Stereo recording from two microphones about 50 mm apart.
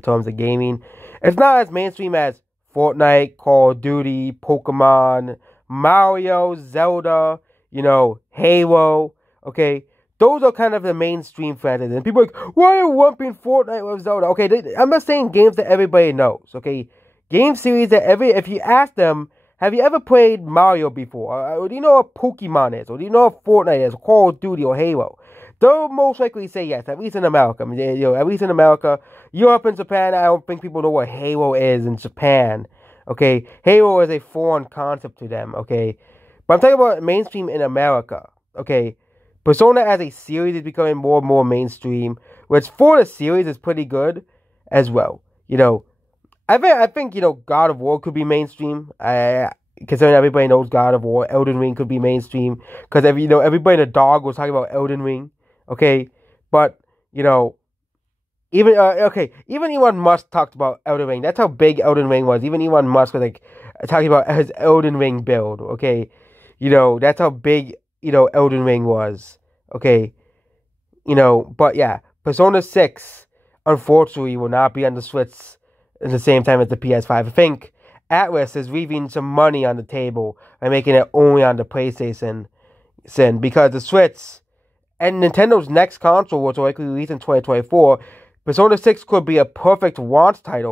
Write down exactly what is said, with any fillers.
terms of gaming. It's not as mainstream as Fortnite, Call of Duty, Pokemon, Mario, Zelda, you know, Halo, okay? Those are kind of the mainstream franchises. And people are like, why are you lumping Fortnite with Zelda? Okay, they, I'm not saying games that everybody knows, okay? Game series that every, if you ask them, have you ever played Mario before? Or, or do you know what Pokemon is? Or do you know what Fortnite is? Or Call of Duty or Halo? They'll most likely say yes, at least in America. I mean, you know, at least in America. Europe and Japan, I don't think people know what Halo is in Japan. Okay? Halo is a foreign concept to them, okay? But I'm talking about mainstream in America, okay? Persona as a series is becoming more and more mainstream, which for the series is pretty good as well. You know, I think, I think you know, God of War could be mainstream. I, considering everybody knows God of War, Elden Ring could be mainstream. Because, you know, everybody and the dog was talking about Elden Ring. Okay, but, you know, even, uh, okay, even Elon Musk talked about Elden Ring. That's how big Elden Ring was. Even Elon Musk was, like, talking about his Elden Ring build, okay? You know, that's how big, you know, Elden Ring was, okay? You know, but, yeah, Persona six, unfortunately, will not be on the Switch at the same time as the P S five. I think Atlas is leaving some money on the table by making it only on the PlayStation, because the Switch and Nintendo's next console, which will likely release in twenty twenty-four, Persona six could be a perfect launch title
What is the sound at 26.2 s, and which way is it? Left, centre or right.
Speech, left.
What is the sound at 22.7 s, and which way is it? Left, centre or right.
Speech, left.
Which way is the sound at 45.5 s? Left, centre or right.
Left.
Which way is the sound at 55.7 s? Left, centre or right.
Left.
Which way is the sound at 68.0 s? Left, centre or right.
Left.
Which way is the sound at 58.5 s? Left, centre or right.
Left.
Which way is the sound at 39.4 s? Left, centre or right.
Left.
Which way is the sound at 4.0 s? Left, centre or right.
Left.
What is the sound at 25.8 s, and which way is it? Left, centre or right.
Speech, left.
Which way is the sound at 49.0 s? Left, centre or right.
Left.